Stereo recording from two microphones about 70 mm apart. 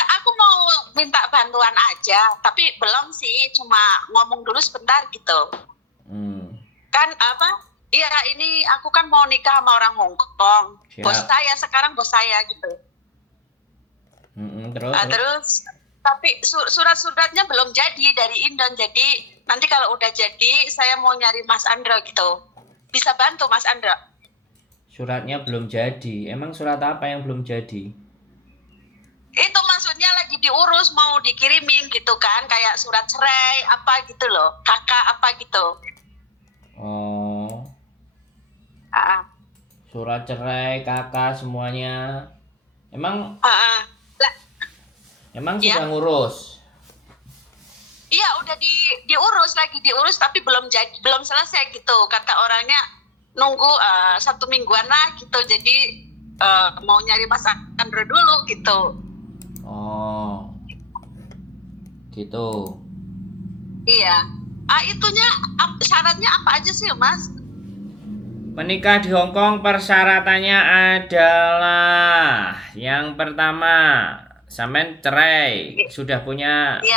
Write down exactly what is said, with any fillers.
aku mau minta bantuan aja, tapi belum sih, cuma ngomong dulu sebentar gitu. Hmm. Kan apa? Iya, ini aku kan mau nikah sama orang Hong Kong. Siap. Bos saya sekarang bos saya gitu. Hmm, terus, nah, terus tapi sur- surat-suratnya belum jadi dari Indon. Jadi nanti kalau udah jadi saya mau nyari Mas Andro gitu. Bisa bantu Mas Andro? Suratnya belum jadi. Emang surat apa yang belum jadi? Itu maksudnya lagi diurus, mau dikirimin gitu kan, kayak surat cerai apa gitu loh, kakak apa gitu. Oh. Ah. Surat cerai, kakak semuanya. Emang? Ah. Lah. Emang ya? Sudah ngurus? Iya, udah di diurus lagi diurus tapi belum jadi, belum selesai gitu. Kata orangnya nunggu uh, satu mingguan lah gitu. Jadi uh, mau nyari Mas Andro dulu gitu. Oh, gitu. Iya. Ah, itunya syaratnya apa aja sih, Mas? Menikah di Hong Kong persyaratannya adalah yang pertama, sampean cerai, sudah punya. Iya.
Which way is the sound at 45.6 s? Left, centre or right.
Centre.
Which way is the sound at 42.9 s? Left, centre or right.
Centre.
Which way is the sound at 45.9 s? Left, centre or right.
Centre.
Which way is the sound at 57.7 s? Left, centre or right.
Left.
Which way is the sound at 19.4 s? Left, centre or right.
Left.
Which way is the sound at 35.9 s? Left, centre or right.
Left.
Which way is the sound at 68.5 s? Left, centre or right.
Centre.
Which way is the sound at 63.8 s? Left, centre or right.
Left.